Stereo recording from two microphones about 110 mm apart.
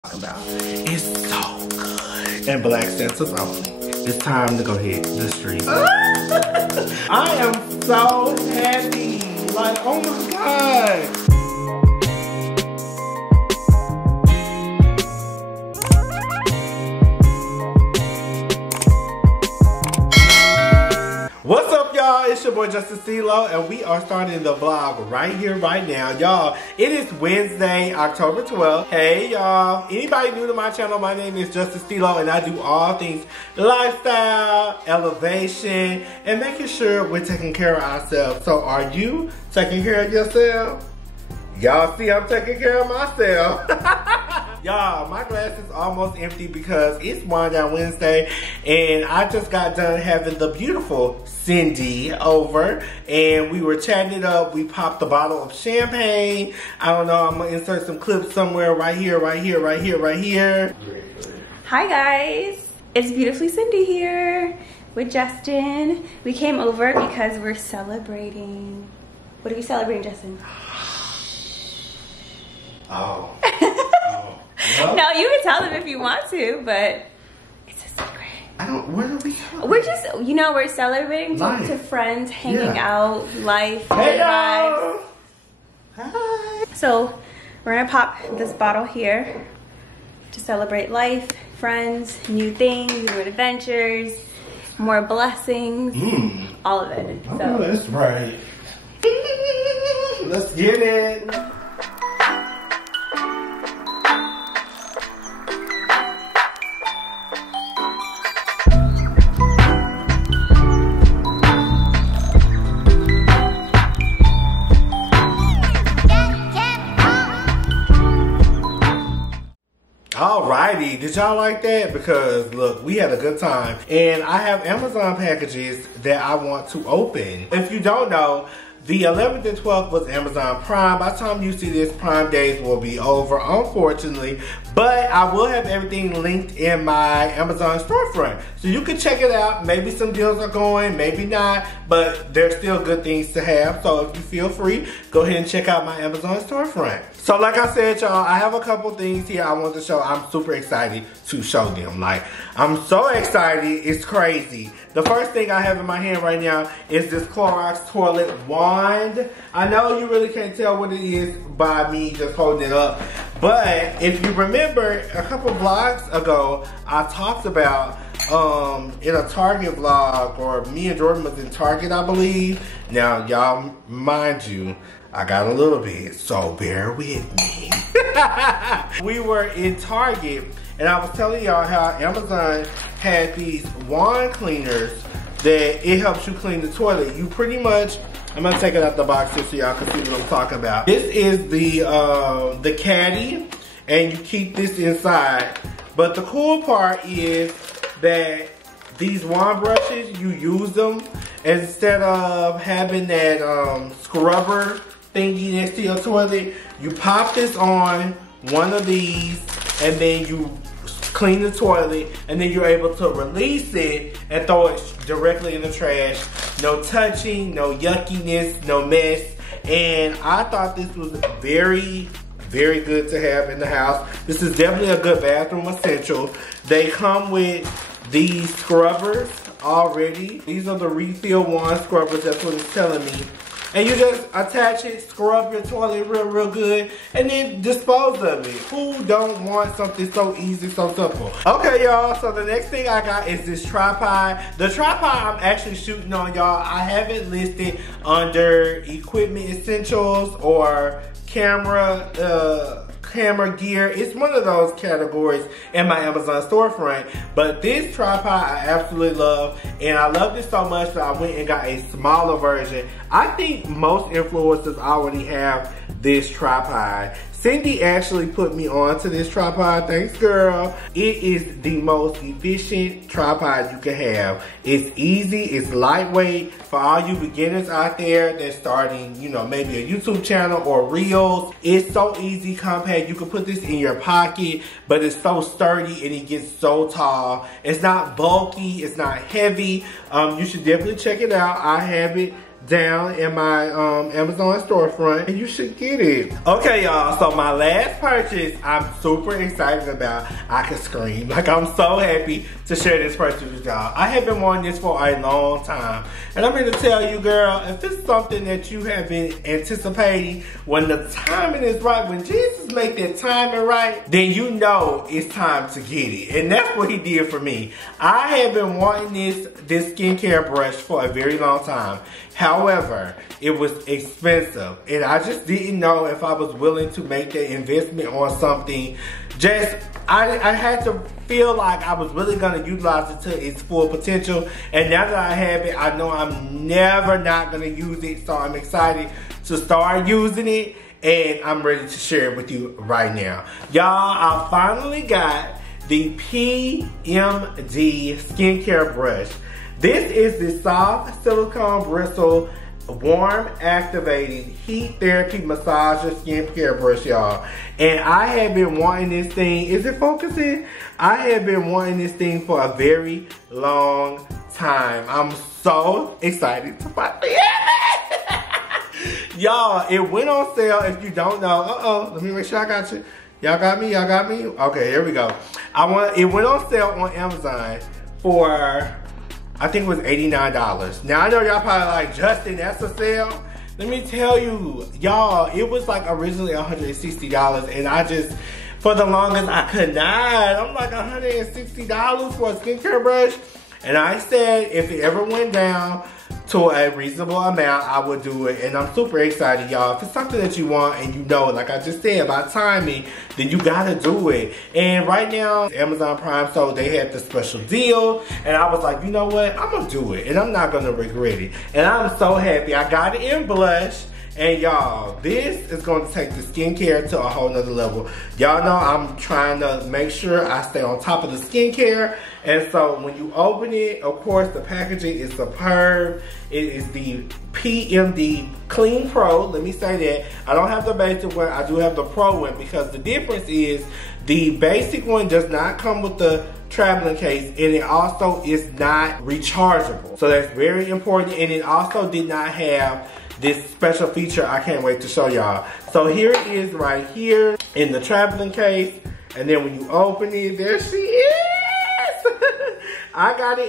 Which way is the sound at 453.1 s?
20° right (ahead or behind).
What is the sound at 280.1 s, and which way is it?
Speech, 10° left (ahead or behind).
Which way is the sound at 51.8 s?
15° left (ahead or behind).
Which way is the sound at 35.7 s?
5° right (ahead or behind).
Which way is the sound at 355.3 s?
Centre (ahead or behind).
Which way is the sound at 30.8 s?
5° right (ahead or behind).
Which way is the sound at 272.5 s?
15° right (ahead or behind).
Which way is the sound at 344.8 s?
Centre (ahead or behind).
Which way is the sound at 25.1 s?
Centre (ahead or behind).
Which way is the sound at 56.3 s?
Centre (ahead or behind).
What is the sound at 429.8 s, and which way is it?
Speech, 5° right (ahead or behind).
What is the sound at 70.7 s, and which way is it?
Snort, 15° right (ahead or behind).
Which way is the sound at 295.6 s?
15° left (ahead or behind).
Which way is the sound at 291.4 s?
15° right (ahead or behind).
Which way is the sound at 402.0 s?
5° right (ahead or behind).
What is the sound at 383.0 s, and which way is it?
A man's voice, 5° right (ahead or behind).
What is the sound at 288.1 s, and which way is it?
Speech, centre (ahead or behind).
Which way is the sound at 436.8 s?
5° right (ahead or behind).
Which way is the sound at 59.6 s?
10° right (ahead or behind).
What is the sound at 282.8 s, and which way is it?
Speech, 10° left (ahead or behind).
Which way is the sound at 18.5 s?
Centre (ahead or behind).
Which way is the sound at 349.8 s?
15° left (ahead or behind).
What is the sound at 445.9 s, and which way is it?
Speech, 15° right (ahead or behind).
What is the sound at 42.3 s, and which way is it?
Speech, 10° right (ahead or behind).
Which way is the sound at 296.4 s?
Centre (ahead or behind).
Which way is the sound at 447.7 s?
15° right (ahead or behind).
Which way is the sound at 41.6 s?
15° left (ahead or behind).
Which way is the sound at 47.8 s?
Centre (ahead or behind).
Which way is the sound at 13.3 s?
Centre (ahead or behind).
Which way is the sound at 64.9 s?
10° right (ahead or behind).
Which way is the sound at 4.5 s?
Centre (ahead or behind).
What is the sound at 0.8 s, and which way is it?
Speech, centre (ahead or behind).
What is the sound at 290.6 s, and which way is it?
Speech, 15° left (ahead or behind).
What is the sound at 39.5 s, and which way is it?
A man's voice, centre (ahead or behind).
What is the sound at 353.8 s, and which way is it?
Music, 5° left (ahead or behind).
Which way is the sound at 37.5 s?
Centre (ahead or behind).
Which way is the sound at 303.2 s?
10° left (ahead or behind).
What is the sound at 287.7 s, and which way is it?
Speech, 10° left (ahead or behind).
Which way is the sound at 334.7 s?
Centre (ahead or behind).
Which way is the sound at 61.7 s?
10° right (ahead or behind).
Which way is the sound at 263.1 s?
15° right (ahead or behind).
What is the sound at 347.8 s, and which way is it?
Music, 15° left (ahead or behind).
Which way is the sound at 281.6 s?
5° right (ahead or behind).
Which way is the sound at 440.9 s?
5° right (ahead or behind).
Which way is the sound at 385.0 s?
Centre (ahead or behind).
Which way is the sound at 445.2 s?
20° left (ahead or behind).